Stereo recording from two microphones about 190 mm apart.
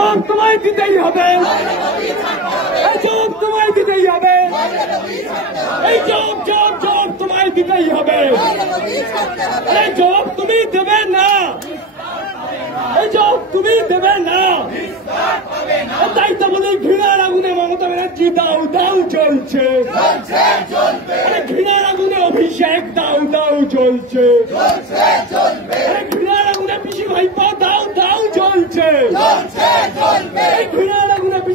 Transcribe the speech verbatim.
তোমায় দিতেই হবে, এই জব তোমায় দিতেই হবে, এই জব জব জব তোমায় দিতেই হবে, এই জব তুমি দেবে না, এই জব তুমি দেবে না। তাই তো বলি ঘৃণার আগুনে মমতা ব্যানার্জি দাউ দাউ চলছে, ঘৃণার আগুনে অভিষেক দাউ দাউ চলছে, ঘৃণার আগুনে পিসি ভাইপা দাউ দাউ চলছে, ঘৃণার আগুনে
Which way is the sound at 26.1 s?
40° right (ahead or behind).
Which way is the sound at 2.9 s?
35° right (ahead or behind).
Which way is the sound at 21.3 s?
35° right (ahead or behind).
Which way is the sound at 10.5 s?
40° right (ahead or behind).